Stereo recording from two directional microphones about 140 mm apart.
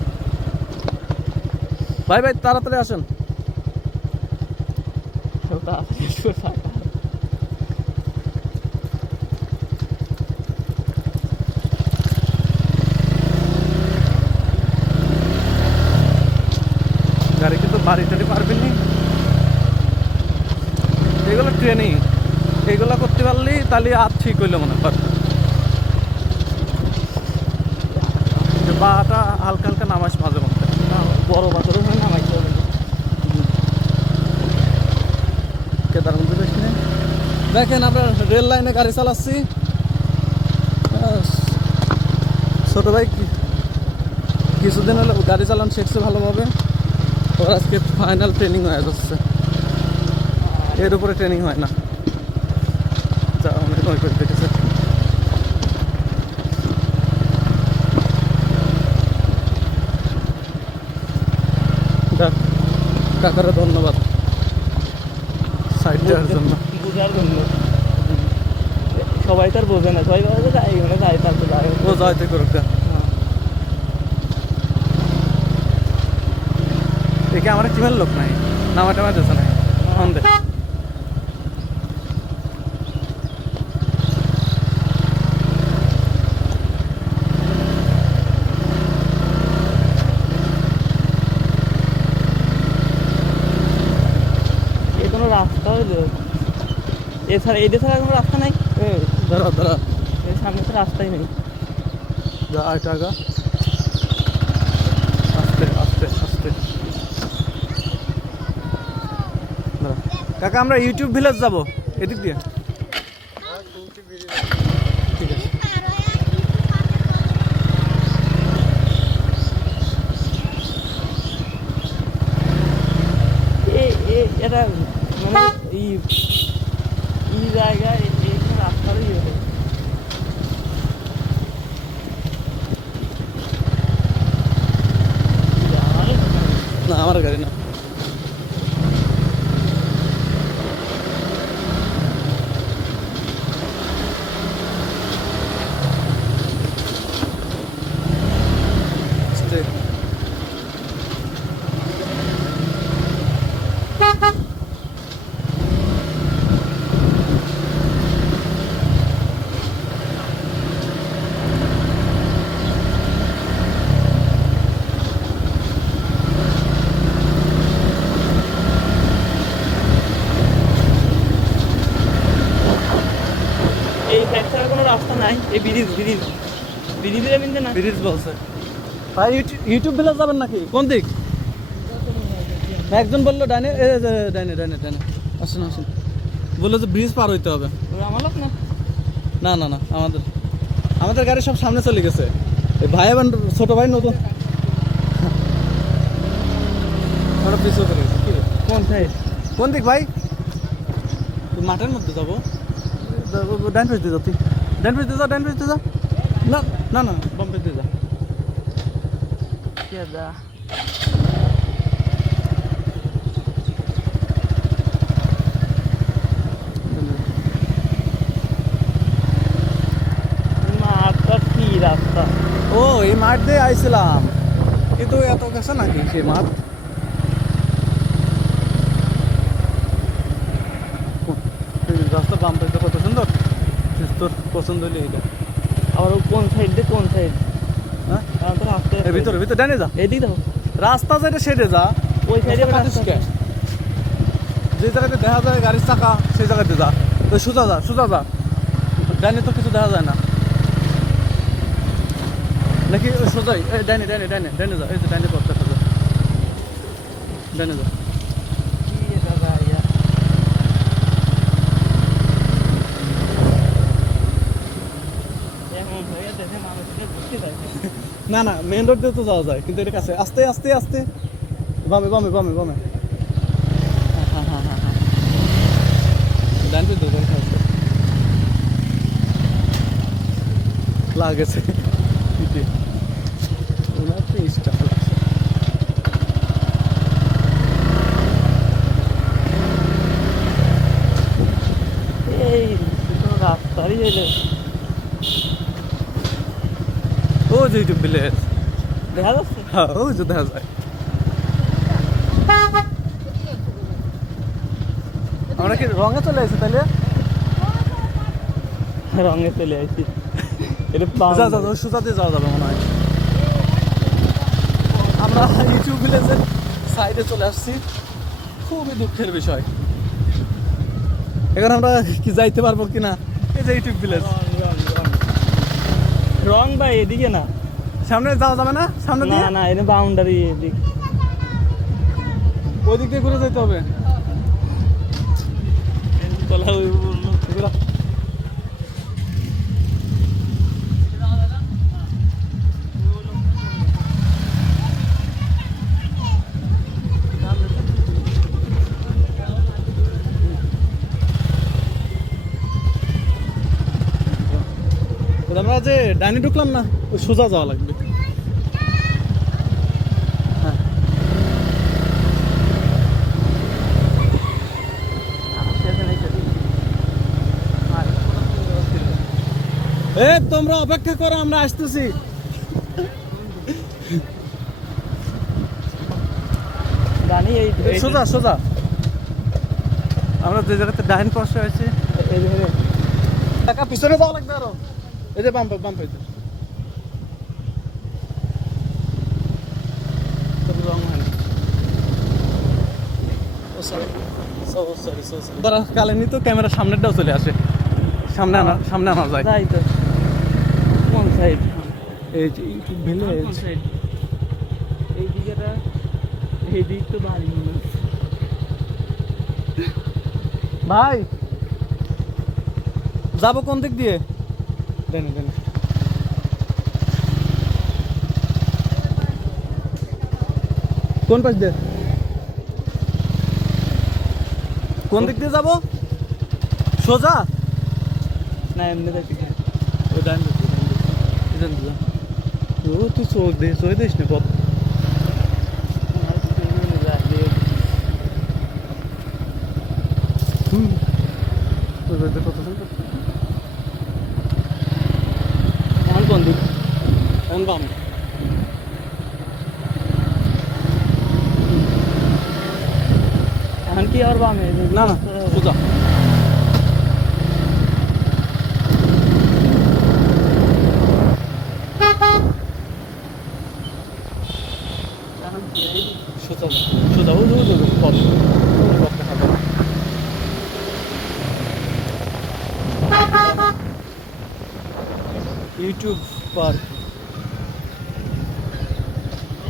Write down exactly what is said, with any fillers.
ভাই ভাই তাড়াতাড়ি আসেন। গাড়ি কিন্তু বাড়ি টাড়ি পারবেন নি, এগুলো ট্রেনিং, এগুলো করতে পারলি তাহলে আর ঠিক হইলো মনে কর। বাটা হালকা হালকা নামাইস মাঝে মধ্যে, বড় বাজারে নামাইতে হবে। দেখেন আমরা রেল লাইনে গাড়ি চালাচ্ছি। ছোট ভাই কিছুদিন হলে গাড়ি চালান শিখছে ভালোভাবে, ওর আজকে ফাইনাল ট্রেনিং হয়ে যাচ্ছে, এর উপরে ট্রেনিং হয় না। যা অনেক করে দেখেছে। কাকারা ধন্যবাদ সাইড দেওয়ার জন্য, বোঝার জন্য। সবাই তার বোঝে না, সবাই বোঝে যাই মানে যাই তারপর যাই বোঝা হয়তো করুক। দেখে আমার টিমের লোক নাই, নামা টামা দিচ্ছে না সন্দেহ। রাস্তা হইলো এছাড়া, এই ছাড়া কোনো রাস্তা নাই। ধরো ধরো এর সামনে তো রাস্তাই নেই। যা টাকা আস্তে আস্তে আস্তে। কাকা আমরা ইউটিউব ভিলেজ যাব এদিক দিয়ে, ঠিক আছে। এটা মানে এই এই জায়গায় এই রাস্তারই হলো। না আমার গাড়ি না, রাস্তা নাই। এই ব্রিজ ব্রিজ ব্রিজ যাবেন না, ব্রিজ বলছে ভাই। ইউটিউব ভিলেজ যাবেন নাকি? কোন দিক? একজন বললো ডাইনে, ডাইনে ডাইনে ডাইনে আসুন আসুন, বললো যে ব্রিজ পার হইতে হবে। আমার লোক না, না না না আমাদের আমাদের গাড়ি সব সামনে চলে গেছে। ভাই বোন ছোট ভাই নতুন পিছু চলে গেছে। কোন সাইড কোন দিক ভাই? মাঠের মধ্যে যাবো, ডাইন পেজ দিয়ে যাও, তুই ডাইন পেজ দিয়ে যাও, ডাইন পেজ দিয়ে যাও। না না না বাম পেজ দিয়ে যা। মাঠটা কি রাস্তা? ও এই মাঠ দিয়ে আইছিলাম, কিন্তু এত গেছে নাকি সে মাঠ? রাস্তা বাম পেজটা কত সুন্দর, তোর পছন্দ হলে এটা। আবার কোন সাইড দিয়ে কোন সাইড? হ্যাঁ ভিতরে ভিতরে ডানে যা, এদিক দাও রাস্তা যেটা সেটে যা, ওই সাইডে যে জায়গাতে দেখা যায় গাড়ির চাকা সেই জায়গাতে যা, ওই সোজা যা সোজা যা, ডানে তো কিছু দেখা যায় না নাকি? সোজাই ডাইনে ডাইনে ডাইনে ডাইনে যা, এই যে ডাইনে পথ দেখা যায়। धन्यवाद। না না মেইন রোড দিয়ে তো যাওয়া যায়, কিন্তু এর কাছে আস্তে আস্তে আস্তে বামে বামে বামে বামে হ্যাঁ হ্যাঁ হ্যাঁ হ্যাঁ জানতে তো লাগেছে এই রাস্তারই এলে ও যে বিলেজ দেখা যাচ্ছে, হ্যাঁ ও যে দেখা যায়। আমরা কি রঙে চলে আসছি তাহলে? রঙে চলে আসছি, এটা সুতাতে যাওয়া যাবে মনে হয়। আমরা ইউটিউব ভিলেজের সাইডে চলে আসছি, খুবই দুঃখের বিষয়। এখন আমরা কি যাইতে পারবো কিনা? এই যে ইউটিউব ভিলেজ রং ভাই, এদিকে না, সামনে যাওয়া যাবে না, সামনে দিয়ে না, এটা বাউন্ডারি, এদিক ওই দিক দিয়ে ঘুরে যেতে হবে। আমরা যে ডাইনে ঢুকলাম না, ওই সোজা যাওয়া লাগবে। হ্যাঁ এ তোমরা অপেক্ষা করো, আমরা আসতেছি। সোজা সোজা আমরা যে জায়গাতে ডাইন পাশে আছি, পিছনে যাওয়া লাগবে আরো। এই যে বাম বাম পাইতে রং হয় না। কালে নি তো ক্যামেরা সামনেরটাও চলে আসে, সামনে আনা সামনে আনা যায়। তাই তো কোন সাইড? এই যে ইউটিউব ভিলেজ এই দিকটা, এই দিক তো বাড়ি ভাই। যাবো কোন দিক দিয়ে? দেন দেন কোন পাশ দিয়ে, কোন দিক দিয়ে যাবো? সোজা না এমনি দেখি ও ডান ডান ডান ও তুই চোখ দে, চোখ দিস না বাপ। হুম তো কত সুন্দর বন্ধু এখন বাম। এখন কি আর বামে? না না সোজা। সোজা সোজা ও পথ পথ দেখা যাবে। YouTube park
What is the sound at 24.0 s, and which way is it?
Speech, 5° left (ahead or behind).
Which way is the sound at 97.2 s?
90° left.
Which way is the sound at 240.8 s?
20° left (ahead or behind).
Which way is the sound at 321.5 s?
25° left (ahead or behind).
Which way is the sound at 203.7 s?
15° left (ahead or behind).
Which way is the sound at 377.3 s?
75° left (ahead or behind).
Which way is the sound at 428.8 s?
90° left.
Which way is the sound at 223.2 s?
25° left (ahead or behind).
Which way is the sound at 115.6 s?
65° right (ahead or behind).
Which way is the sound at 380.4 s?
15° left (ahead or behind).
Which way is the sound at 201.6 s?
40° left (ahead or behind).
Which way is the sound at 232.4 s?
25° left (ahead or behind).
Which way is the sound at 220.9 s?
55° left (ahead or behind).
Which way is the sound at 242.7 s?
45° left (ahead or behind).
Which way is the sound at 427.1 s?
20° left (ahead or behind).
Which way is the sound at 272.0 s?
60° left (ahead or behind).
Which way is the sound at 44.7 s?
30° left (ahead or behind).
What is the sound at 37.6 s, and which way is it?
Speech, 35° left (ahead or behind).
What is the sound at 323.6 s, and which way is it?
Speech, 15° left (ahead or behind).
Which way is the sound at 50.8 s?
25° left (ahead or behind).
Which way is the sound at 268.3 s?
55° left (ahead or behind).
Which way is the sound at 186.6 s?
45° left (ahead or behind).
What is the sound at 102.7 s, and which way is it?
Speech, 25° left (ahead or behind).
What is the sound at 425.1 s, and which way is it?
Speech, 25° left (ahead or behind).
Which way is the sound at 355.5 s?
45° left (ahead or behind).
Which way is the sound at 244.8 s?
30° left (ahead or behind).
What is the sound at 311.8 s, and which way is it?
Speech, 25° left (ahead or behind).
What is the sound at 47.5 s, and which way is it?
Speech, 30° left (ahead or behind).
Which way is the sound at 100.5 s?
85° left.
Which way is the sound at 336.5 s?
65° left (ahead or behind).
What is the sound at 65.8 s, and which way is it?
Vehicle, 25° left (ahead or behind).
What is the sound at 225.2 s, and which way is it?
Speech, 35° left (ahead or behind).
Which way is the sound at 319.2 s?
35° left (ahead or behind).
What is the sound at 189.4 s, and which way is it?
Speech, 40° left (ahead or behind).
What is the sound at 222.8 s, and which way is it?
Vehicle, 45° left (ahead or behind).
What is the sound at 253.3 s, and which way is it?
Speech, 25° left (ahead or behind).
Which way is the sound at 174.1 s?
80° left.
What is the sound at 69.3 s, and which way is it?
Speech, 80° left.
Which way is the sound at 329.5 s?
90° left.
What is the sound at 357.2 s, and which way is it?
Speech, 85° left.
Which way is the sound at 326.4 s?
80° left.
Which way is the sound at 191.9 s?
45° left (ahead or behind).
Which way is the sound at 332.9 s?
40° left (ahead or behind).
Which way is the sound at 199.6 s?
25° left (ahead or behind).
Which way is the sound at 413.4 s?
15° left (ahead or behind).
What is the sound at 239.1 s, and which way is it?
Speech, 10° left (ahead or behind).